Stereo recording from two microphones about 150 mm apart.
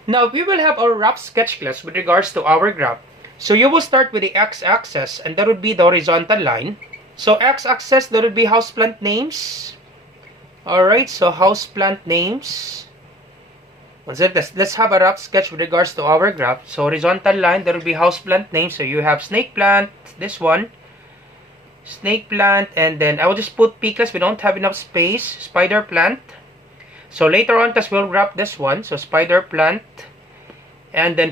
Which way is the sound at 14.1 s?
20° right (ahead or behind).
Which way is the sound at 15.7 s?
25° right (ahead or behind).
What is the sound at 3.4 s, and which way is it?
Speech, 30° right (ahead or behind).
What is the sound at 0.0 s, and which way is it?
Speech, 30° right (ahead or behind).